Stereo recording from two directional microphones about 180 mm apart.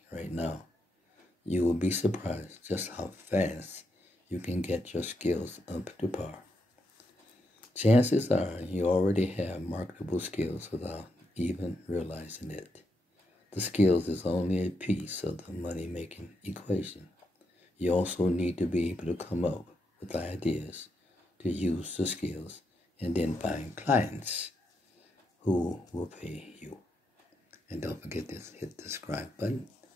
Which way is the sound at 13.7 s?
35° left (ahead or behind).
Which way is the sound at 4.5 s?
40° left (ahead or behind).